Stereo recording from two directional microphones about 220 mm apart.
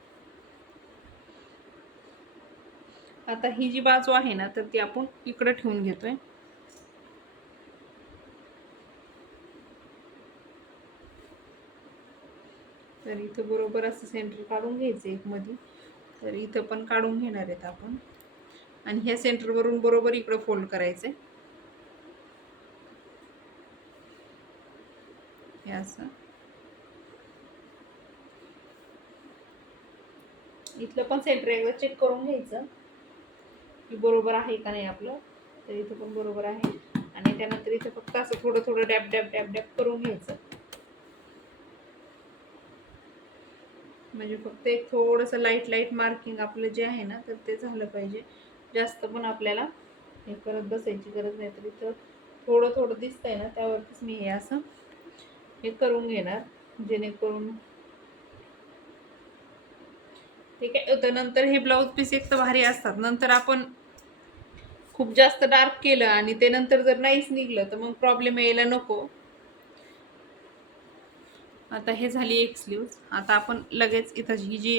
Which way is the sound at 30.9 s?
40° right (ahead or behind).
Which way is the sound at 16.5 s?
55° right (ahead or behind).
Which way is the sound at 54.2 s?
55° right (ahead or behind).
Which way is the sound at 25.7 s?
60° right (ahead or behind).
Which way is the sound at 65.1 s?
40° right (ahead or behind).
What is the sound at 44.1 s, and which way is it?
A woman's voice, 50° right (ahead or behind).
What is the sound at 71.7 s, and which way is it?
A woman's voice, 55° right (ahead or behind).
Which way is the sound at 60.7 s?
45° right (ahead or behind).